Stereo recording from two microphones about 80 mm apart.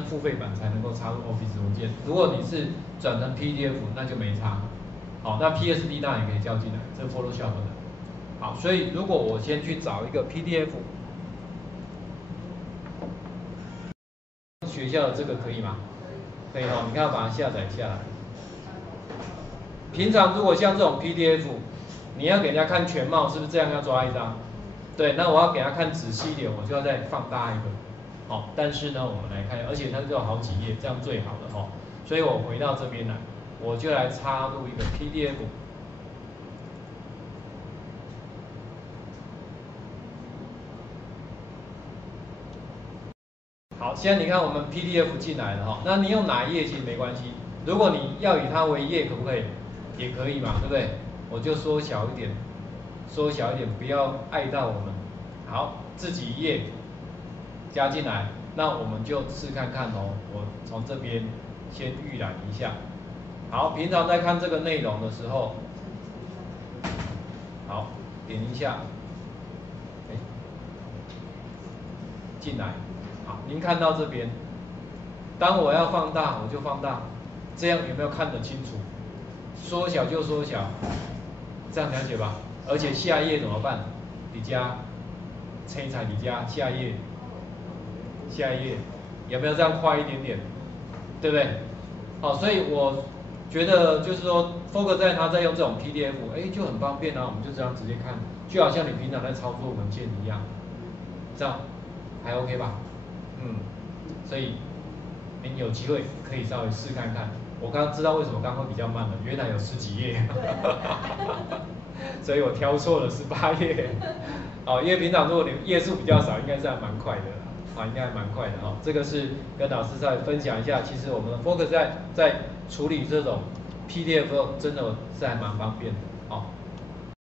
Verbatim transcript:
付费版才能够插入 Office 文件。如果你是转成 P D F， 那就没差。好，那 P S D 当然也可以叫进来，这是 Photoshop 的。好，所以如果我先去找一个 P D F， 学校的这个可以吗？可以哦，你看把它下载下来。平常如果像这种 P D F， 你要给人家看全貌，是不是这样要抓一张？对，那我要给他看仔细一点，我就要再放大一个。好，但是呢，我们来看，而且它就有好几页，这样最好的哦。所以我回到这边来，我就来插入一个 P D F。好，现在你看我们 P D F 进来了哈，那你用哪一页其实没关系。如果你要以它为页，可不可以？也可以嘛，对不对？我就缩小一点，缩小一点，不要碍到我们。好，自己一页加进来，那我们就试看看哦。我从这边先预览一下。好，平常在看这个内容的时候，好，点一下，哎，进来。好，您看到这边，当我要放大，我就放大，这样有没有看得清楚？缩小就缩小，这样了解吧？而且下页怎么办？你加，撑彩你加下页，下一页有没有这样快一点点？对不对？好，所以我觉得就是说 ，Focus 在他在用这种 P D F， 哎，就很方便啊，我们就这样直接看，就好像你平常在操作文件一样，这样还 OK 吧？嗯，所以您有机会可以稍微试看看。我刚刚知道为什么刚刚会比较慢了，原来有十几页，所以我挑错了十八页。哦，因为平常如果你页数比较少，应该是还蛮快的啦，啊，应该还蛮快的哦。这个是跟老师稍微分享一下，其实我们的 Focus 在在处理这种 P D F 真的是还蛮方便的。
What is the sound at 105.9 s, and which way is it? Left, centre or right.
Speech, centre.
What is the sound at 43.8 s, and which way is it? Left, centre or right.
A man's voice, right.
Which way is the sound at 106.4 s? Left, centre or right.
Right.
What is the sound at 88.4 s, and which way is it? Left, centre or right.
A man's voice, right.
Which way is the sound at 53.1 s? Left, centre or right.
Right.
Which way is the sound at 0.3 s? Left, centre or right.
Right.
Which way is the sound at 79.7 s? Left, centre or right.
Right.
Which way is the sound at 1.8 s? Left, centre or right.
Right.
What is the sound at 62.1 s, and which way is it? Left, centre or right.
A man's voice, centre.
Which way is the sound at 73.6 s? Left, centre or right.
Centre.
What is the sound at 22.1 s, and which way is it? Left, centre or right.
A man's voice, right.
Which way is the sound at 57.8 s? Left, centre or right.
Centre.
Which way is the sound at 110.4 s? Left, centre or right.
Centre.